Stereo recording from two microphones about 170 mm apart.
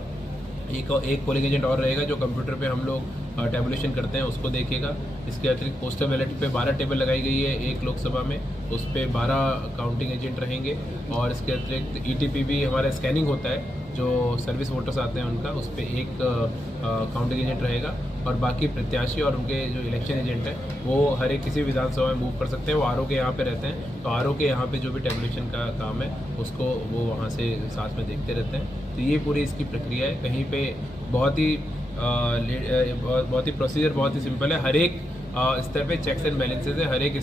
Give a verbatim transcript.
एक एक polling agent और रहेगा जो कंप्यूटर पे हम लोग टैबुलेशन करते हैं उसको देखेगा। इसके अतिरिक्त पोस्टल बैलेट पे बारह टेबल लगाई गई है एक लोकसभा में, उस पर बारह काउंटिंग एजेंट रहेंगे। और इसके अतिरिक्त ईटीपी भी हमारा स्कैनिंग होता है, जो सर्विस वोटर्स आते हैं उनका, उस पर एक काउंटिंग एजेंट रहेगा। और बाकी प्रत्याशी और उनके जो इलेक्शन एजेंट है वो हर एक किसी विधानसभा में मूव कर सकते हैं। वो आरओ के यहाँ पे रहते हैं, तो आरओ के यहाँ पे जो भी टैबुलेशन का काम है उसको वो वहाँ से साथ में देखते रहते हैं। तो ये पूरी इसकी प्रक्रिया है। कहीं पे बहुत ही आ, बहुत ही प्रोसीजर बहुत ही सिंपल है। हर एक स्तर पे चेक्स एंड बैलेंसेज है, हर एक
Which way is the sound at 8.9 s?
5° left (ahead or behind).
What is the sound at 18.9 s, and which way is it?
Speech, 5° left (ahead or behind).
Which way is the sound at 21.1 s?
5° left (ahead or behind).